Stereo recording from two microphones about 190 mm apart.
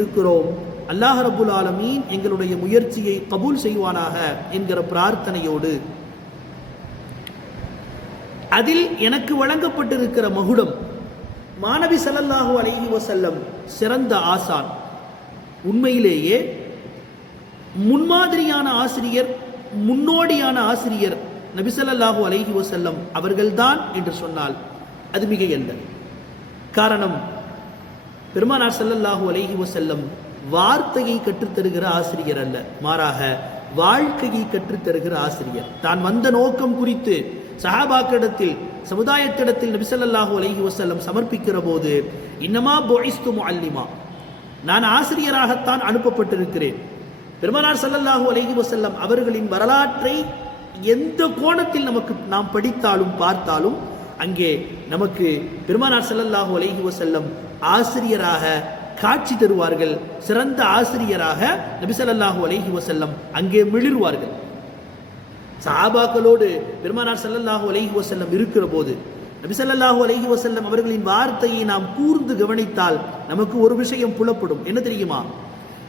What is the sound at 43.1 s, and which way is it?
A man's voice, 20° right (ahead or behind).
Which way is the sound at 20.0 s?
20° right (ahead or behind).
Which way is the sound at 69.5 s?
20° right (ahead or behind).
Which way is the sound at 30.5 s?
20° right (ahead or behind).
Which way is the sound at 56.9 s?
20° right (ahead or behind).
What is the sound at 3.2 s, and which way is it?
A man's voice, 20° right (ahead or behind).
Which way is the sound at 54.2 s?
15° left (ahead or behind).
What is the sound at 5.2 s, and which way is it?
A man's voice, 15° left (ahead or behind).